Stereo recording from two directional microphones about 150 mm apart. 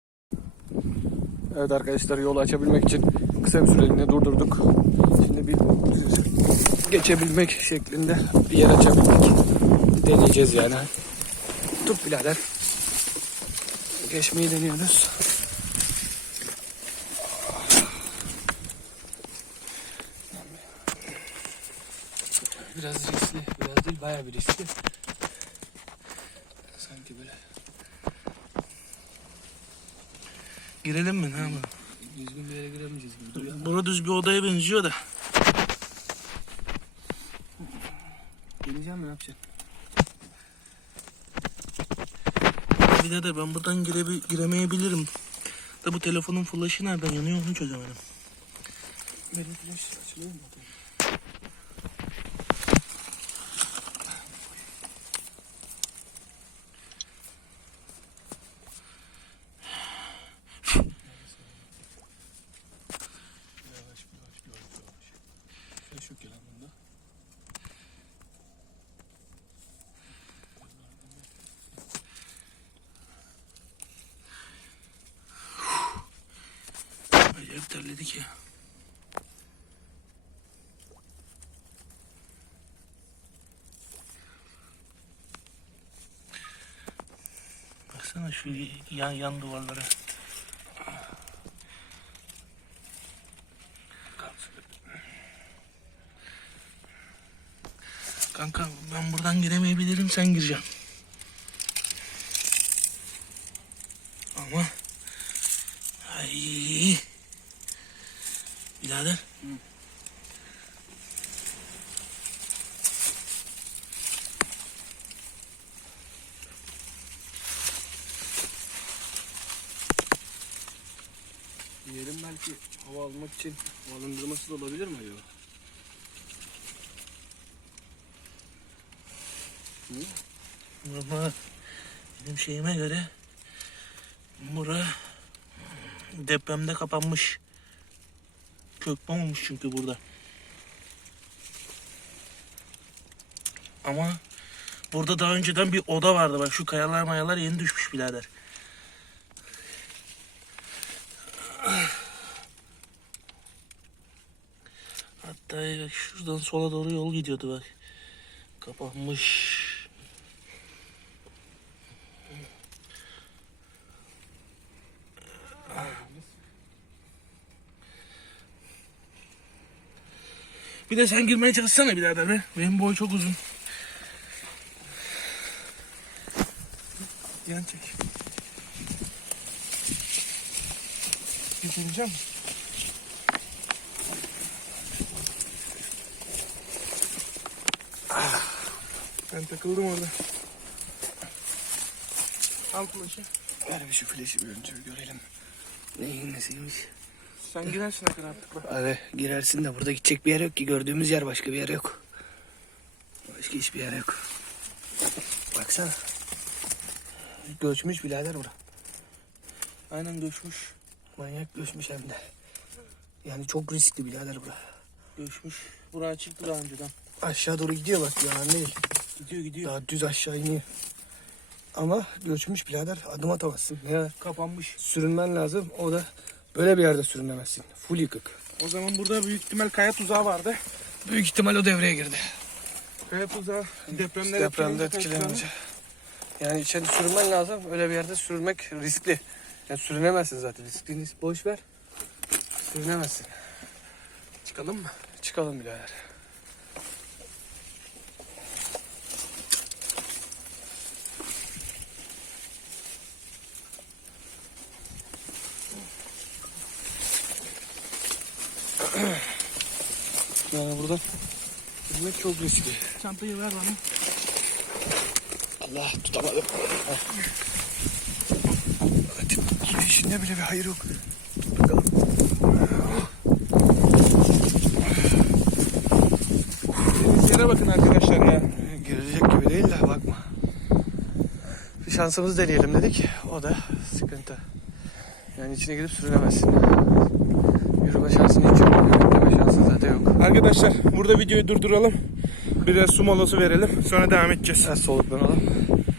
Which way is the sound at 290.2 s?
30° right (ahead or behind).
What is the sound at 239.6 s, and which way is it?
Speech, 10° right (ahead or behind).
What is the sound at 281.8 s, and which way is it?
Speech, 20° left (ahead or behind).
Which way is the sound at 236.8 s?
50° right (ahead or behind).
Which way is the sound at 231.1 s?
Centre (ahead or behind).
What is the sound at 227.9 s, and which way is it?
Speech, 15° right (ahead or behind).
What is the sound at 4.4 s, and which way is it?
Speech, 25° left (ahead or behind).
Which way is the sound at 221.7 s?
35° right (ahead or behind).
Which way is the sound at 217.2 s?
30° right (ahead or behind).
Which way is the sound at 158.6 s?
10° right (ahead or behind).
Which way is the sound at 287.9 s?
25° left (ahead or behind).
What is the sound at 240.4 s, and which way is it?
Speech, 25° right (ahead or behind).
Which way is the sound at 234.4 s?
Centre (ahead or behind).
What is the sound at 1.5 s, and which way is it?
Speech, 15° left (ahead or behind).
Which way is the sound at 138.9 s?
35° right (ahead or behind).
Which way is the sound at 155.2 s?
10° right (ahead or behind).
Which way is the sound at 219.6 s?
35° right (ahead or behind).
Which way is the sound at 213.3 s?
30° right (ahead or behind).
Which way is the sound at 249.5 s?
40° right (ahead or behind).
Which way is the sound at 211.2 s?
30° right (ahead or behind).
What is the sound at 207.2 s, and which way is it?
Speech, 30° right (ahead or behind).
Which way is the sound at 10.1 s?
45° left (ahead or behind).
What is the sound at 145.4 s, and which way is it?
Speech, 5° right (ahead or behind).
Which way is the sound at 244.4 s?
25° right (ahead or behind).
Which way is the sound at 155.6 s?
30° right (ahead or behind).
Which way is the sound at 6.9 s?
10° left (ahead or behind).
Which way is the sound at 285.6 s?
25° left (ahead or behind).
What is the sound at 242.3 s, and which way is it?
Crumpling, 35° right (ahead or behind).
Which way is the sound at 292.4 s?
25° right (ahead or behind).